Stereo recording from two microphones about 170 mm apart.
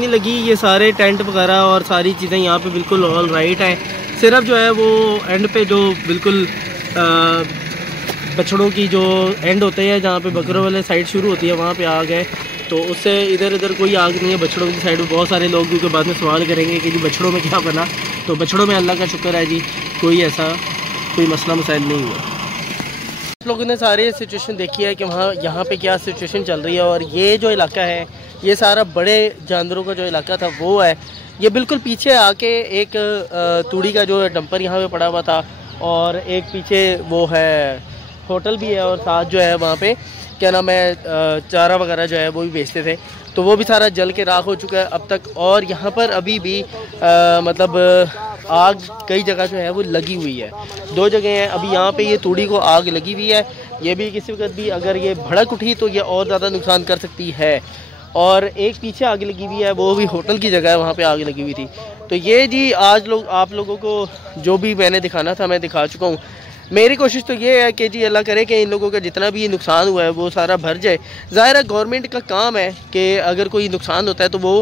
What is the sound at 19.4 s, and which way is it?
Speech, 60° right (ahead or behind).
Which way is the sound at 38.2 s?
10° left (ahead or behind).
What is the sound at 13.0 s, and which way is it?
Speech, centre (ahead or behind).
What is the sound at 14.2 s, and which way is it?
Speech, 65° right (ahead or behind).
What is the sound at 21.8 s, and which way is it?
Speech, 35° right (ahead or behind).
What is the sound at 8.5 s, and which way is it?
Speech, centre (ahead or behind).